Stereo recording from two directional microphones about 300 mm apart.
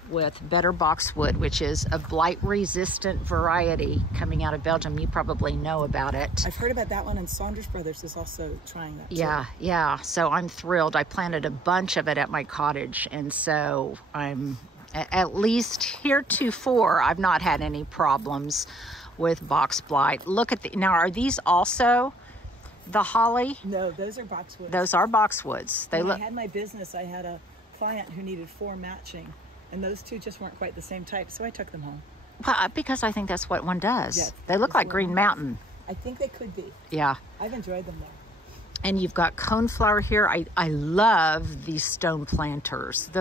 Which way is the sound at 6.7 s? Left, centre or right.
Right.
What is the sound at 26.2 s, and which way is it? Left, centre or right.
Speech, right.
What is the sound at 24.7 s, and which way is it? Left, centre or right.
Speech, centre.